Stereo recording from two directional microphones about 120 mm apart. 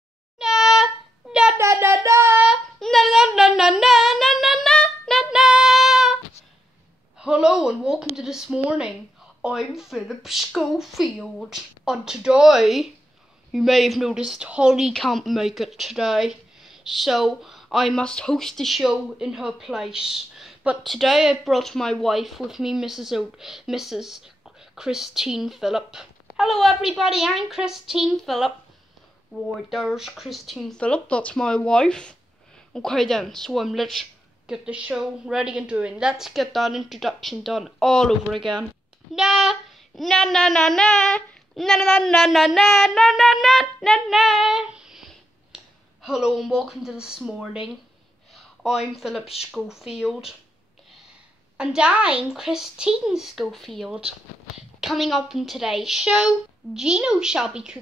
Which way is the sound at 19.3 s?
5° right (ahead or behind).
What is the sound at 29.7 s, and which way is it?
Speech, 5° right (ahead or behind).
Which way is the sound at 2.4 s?
Centre (ahead or behind).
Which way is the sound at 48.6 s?
5° right (ahead or behind).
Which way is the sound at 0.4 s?
5° right (ahead or behind).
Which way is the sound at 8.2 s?
5° right (ahead or behind).